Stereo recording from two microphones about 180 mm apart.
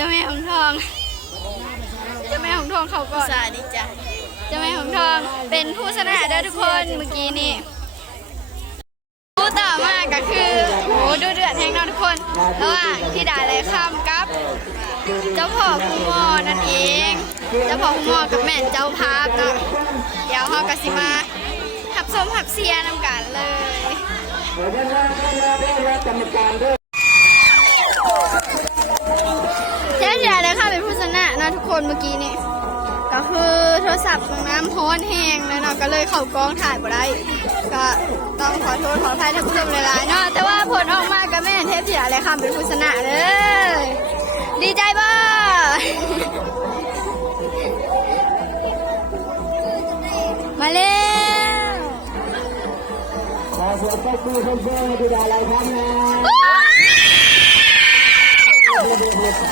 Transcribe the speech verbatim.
เจ้าแม่หงทองเจ้าแม่หงทองเขาก่อนสาดีจ้ะเจ้าแม่หงทองเป็นผู้ชนะเด้อทุกคนเมื่อกี้นี้ผู้ต่อมาก็คือโอ้ดูเดือดแห่งน้องทุกคนระหว่างที่ด่าและคำกับเจ้าพ่อคุมอนั่นเองเจ้าพ่อคุมอกับแม่เจ้าภาพเนาะเดี๋ยวเขากสิมาหับส้มหับเสียน้ำกันเลยเจ๊จ๋าเลยค่ะเป็นผู้ชนะนะทุกคนเมื่อกี้นี่ก็คือโทรศัพท์ของน้ำฮ้อนแห้งเลยเนาะก็เลยเข้ากล้องถ่ายบ่ได้ก็ต้องขอโทษขออภัยท่านผู้ชมหลายๆเนาะแต่ว่าผลออกมากับแม่เทพจ๋าเลยค่ะเป็นผู้ชนะเลยดีใจบ้ามาเร็วขอเสียงปรบมือเพื่อนๆที่ได้รายการนะ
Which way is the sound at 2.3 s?
5° right (ahead or behind).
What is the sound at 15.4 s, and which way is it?
Speech, 10° right (ahead or behind).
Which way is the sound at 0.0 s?
15° right (ahead or behind).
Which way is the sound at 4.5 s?
Centre (ahead or behind).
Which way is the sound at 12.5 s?
5° right (ahead or behind).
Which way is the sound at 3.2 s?
20° left (ahead or behind).